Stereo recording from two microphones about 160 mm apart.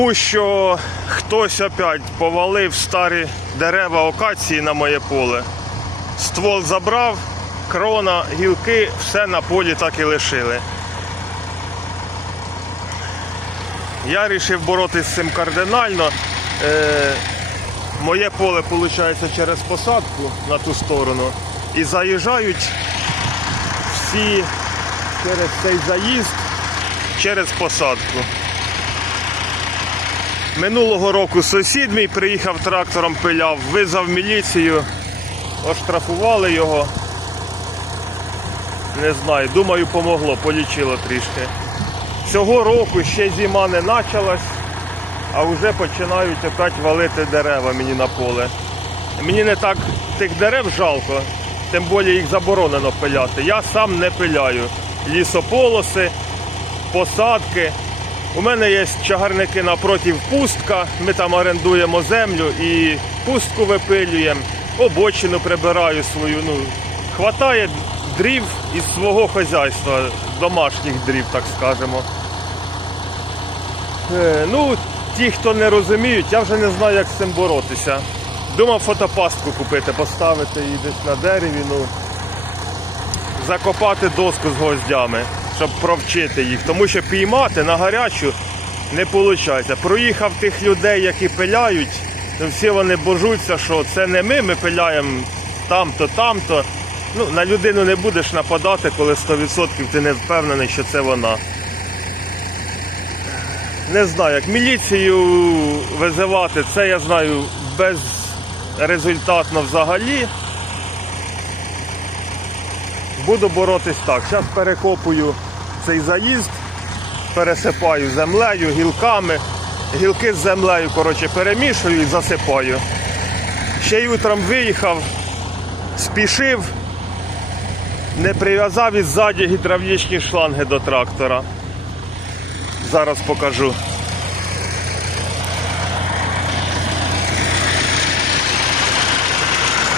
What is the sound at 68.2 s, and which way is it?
Speech, 10° right (ahead or behind).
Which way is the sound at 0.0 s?
15° right (ahead or behind).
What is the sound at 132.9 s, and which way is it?
Speech, 10° right (ahead or behind).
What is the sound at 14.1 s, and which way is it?
Speech, 5° right (ahead or behind).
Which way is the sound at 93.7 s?
Centre (ahead or behind).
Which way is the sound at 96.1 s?
Centre (ahead or behind).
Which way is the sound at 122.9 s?
60° left (ahead or behind).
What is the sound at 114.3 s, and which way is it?
Speech, 25° right (ahead or behind).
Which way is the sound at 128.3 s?
10° left (ahead or behind).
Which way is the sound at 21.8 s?
15° left (ahead or behind).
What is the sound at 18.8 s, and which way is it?
Speech, 35° left (ahead or behind).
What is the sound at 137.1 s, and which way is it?
Vehicle, 85° right.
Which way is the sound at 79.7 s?
15° right (ahead or behind).